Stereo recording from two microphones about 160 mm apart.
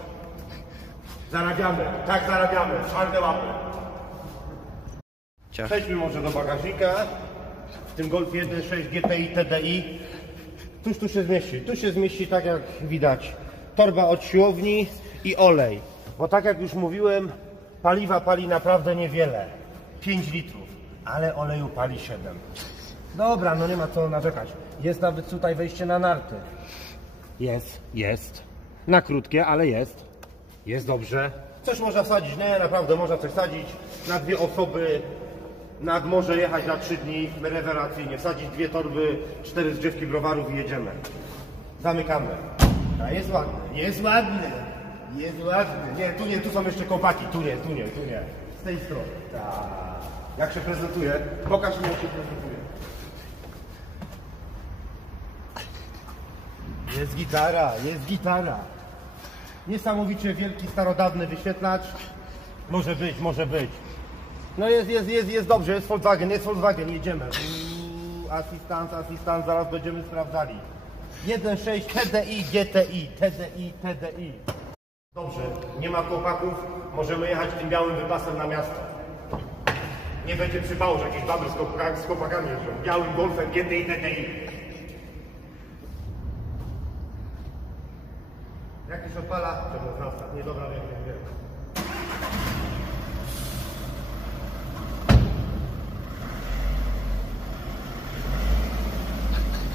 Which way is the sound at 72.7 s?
10° right (ahead or behind).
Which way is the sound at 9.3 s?
15° left (ahead or behind).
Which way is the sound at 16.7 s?
10° left (ahead or behind).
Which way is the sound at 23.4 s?
20° right (ahead or behind).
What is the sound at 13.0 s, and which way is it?
A man's voice, 45° left (ahead or behind).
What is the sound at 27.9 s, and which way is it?
A man's voice, 60° left (ahead or behind).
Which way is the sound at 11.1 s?
30° left (ahead or behind).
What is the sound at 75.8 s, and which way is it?
A man's voice, 10° left (ahead or behind).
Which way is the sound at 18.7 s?
30° left (ahead or behind).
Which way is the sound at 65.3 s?
Centre (ahead or behind).